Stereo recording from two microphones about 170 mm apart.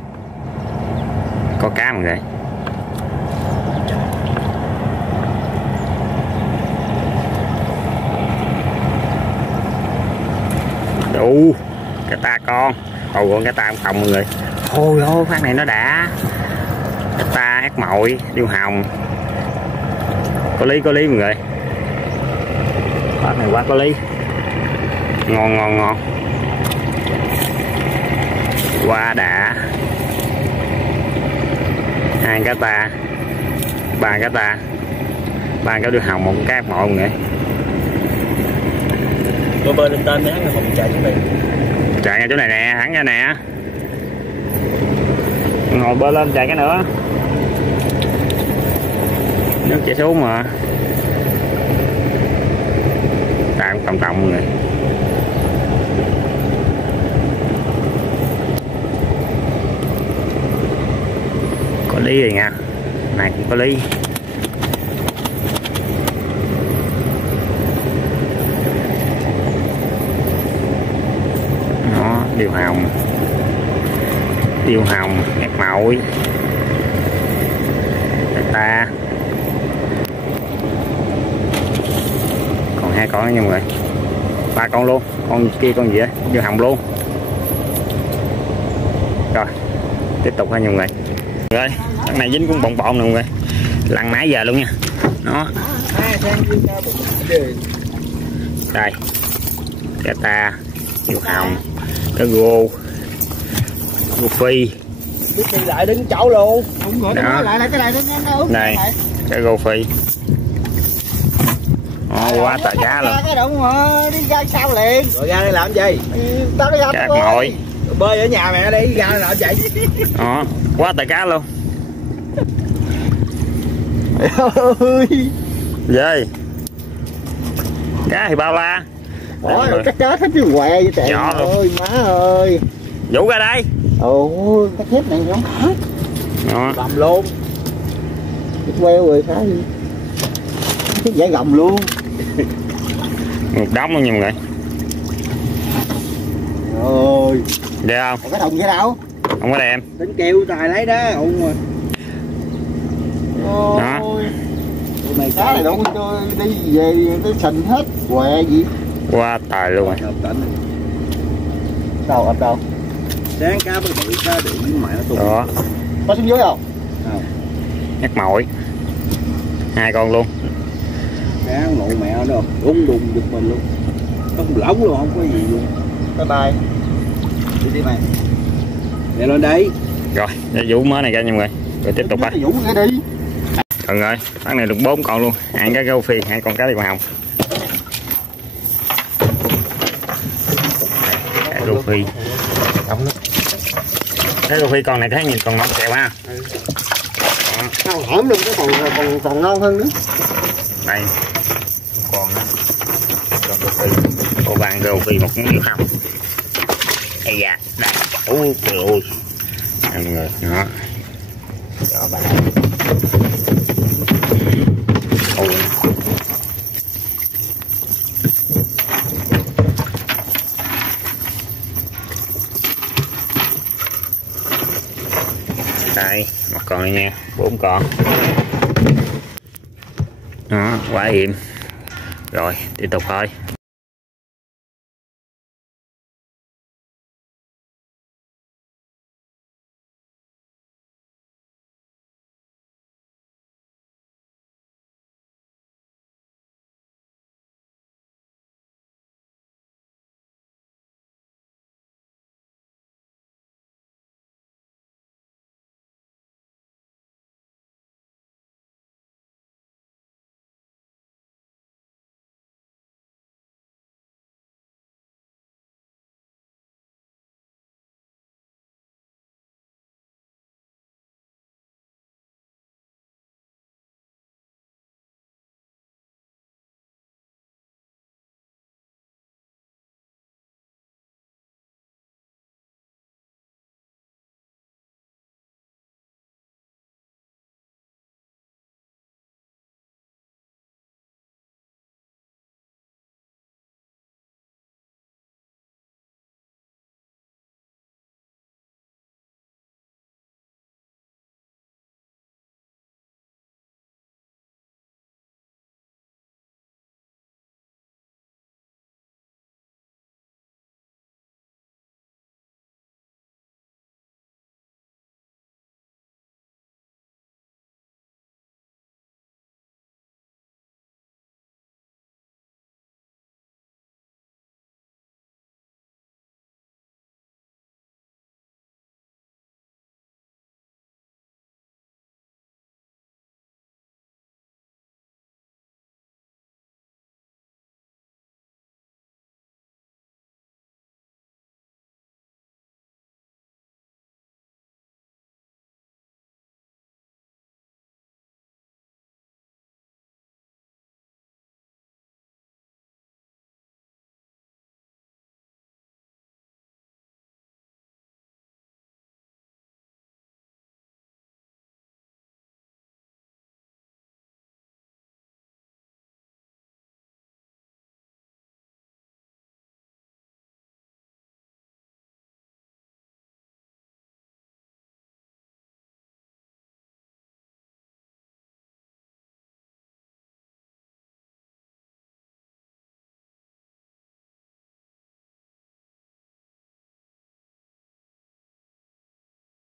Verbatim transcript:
Có cá mọi người. Đủ cái ta con. Ồ cái ta không không mọi người. Ôi ôi phát này nó đã. Cái ta ác mội điêu hồng. Có lý có lý mọi người. Phát này quá có lý. Ngon ngon ngon. Quá đã. Hai cá ta, ba cá ta, ba cá điêu hồng, một cá ác mội mọi người. Tôi bơi lên tên để hắn là một chạy chỗ này. Chạy ngay chỗ này nè, hắn ra nè. Ngồi bơi lên chạy cái nữa. Nước chảy xuống mà. Ta cũng tòng tòng mọi người. Có lý rồi nha. Này cũng có lý. Nó điêu hồng. Điêu hồng, ác mội. Cái ta. Còn hai con nữa nha mọi người. Ba con luôn. Con kia con gì á? Điêu hồng luôn. Rồi. Tiếp tục ha mọi người. Rồi. Thằng này dính cũng bọng bọng nè mọi người. Lăn nãy giờ luôn nha. Nó. Đây. Cái ta. Điêu hồng. Cái gô. Gô phi. Đi lại đứng chỗ luôn. Đó. Lại lại cái này nó này. Cái gô phi. Ồ, quá tà giá luôn. Cái động mà đi ra sao liền. Rồi ra đây làm gì? Tao đi ra cái ngồi. Bơi ở nhà mẹ đi ra làm vậy. Đó, quá tà cá luôn. Ơi. Gì? Cá thì bao la. Ôi, cá chết hết chứ què với trời ơi, má ơi. Vũ ra đây. Ồ, cái thép này không hết. Đó. Gầm luôn. Cái queo rồi khá gì. Cái dễ gầm luôn. Một đống luôn nha mọi người. Rồi. Được không? Còn cái thùng vậy đâu? Không có đem. Tính kêu tài lấy đó, ụng rồi. Ôi. Đó. Tụi mày cá này đâu có đi về tới sình hết, què gì. Quá tài luôn rồi. Đâu ập đâu? Sáng cá mới bự cá điện mẹ nó tung. Đó. Có xuống dưới không? Không. Nhắc mội. Hai con luôn. Cá nụ mẹ nó rung đùng giật mình luôn. Không lỏng luôn, không có gì luôn. Bye bye. Đi đi mày. Để lên đây. Rồi, để vũ mớ này ra nha mọi người. Rồi tiếp tục á. Vũ cái đi. Trời ơi, bán này được bốn con luôn. Hai cá gâu phi, hai con cá điêu hồng. Cá gâu phi. Cá gâu phi con này thấy nhìn còn ngon kẹo ha. Không hổm luôn, cái còn còn còn ngon hơn nữa. Đây. Còn đó. Con gâu phi. Cô bạn gâu phi một con điêu hồng. Ây da, đây. Ôi trời ơi. Mọi người, đó. cho bạn. Ôi. Đây, một con này nha, bốn con. Đó, quá im. Rồi, tiếp tục thôi.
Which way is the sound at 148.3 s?
25° right (ahead or behind).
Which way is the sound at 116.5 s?
20° left (ahead or behind).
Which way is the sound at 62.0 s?
15° left (ahead or behind).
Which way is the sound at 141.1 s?
35° right (ahead or behind).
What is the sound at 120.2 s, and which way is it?
Speech, centre (ahead or behind).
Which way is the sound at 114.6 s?
40° left (ahead or behind).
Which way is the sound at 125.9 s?
10° left (ahead or behind).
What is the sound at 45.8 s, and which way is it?
Speech, 5° right (ahead or behind).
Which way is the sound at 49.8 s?
20° left (ahead or behind).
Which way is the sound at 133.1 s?
5° left (ahead or behind).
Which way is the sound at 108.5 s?
Centre (ahead or behind).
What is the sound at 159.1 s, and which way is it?
Speech, 5° left (ahead or behind).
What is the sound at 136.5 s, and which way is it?
Speech, centre (ahead or behind).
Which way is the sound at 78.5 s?
10° left (ahead or behind).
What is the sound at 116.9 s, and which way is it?
Speech, centre (ahead or behind).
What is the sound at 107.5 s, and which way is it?
Speech, 50° left (ahead or behind).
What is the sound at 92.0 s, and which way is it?
Speech, 10° left (ahead or behind).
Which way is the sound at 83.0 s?
15° left (ahead or behind).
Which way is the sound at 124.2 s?
5° right (ahead or behind).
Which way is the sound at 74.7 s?
10° left (ahead or behind).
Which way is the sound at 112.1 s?
30° left (ahead or behind).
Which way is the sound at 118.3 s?
20° right (ahead or behind).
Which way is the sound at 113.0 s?
35° left (ahead or behind).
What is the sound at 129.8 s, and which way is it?
Speech, 70° left (ahead or behind).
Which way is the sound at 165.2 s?
Centre (ahead or behind).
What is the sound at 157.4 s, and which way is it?
Speech, 10° right (ahead or behind).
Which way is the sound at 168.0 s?
5° left (ahead or behind).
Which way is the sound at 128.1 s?
10° right (ahead or behind).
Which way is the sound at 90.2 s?
15° left (ahead or behind).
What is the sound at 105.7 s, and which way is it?
Speech, 20° right (ahead or behind).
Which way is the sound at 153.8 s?
10° left (ahead or behind).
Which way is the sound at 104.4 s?
Centre (ahead or behind).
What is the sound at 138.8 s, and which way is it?
Speech, 15° right (ahead or behind).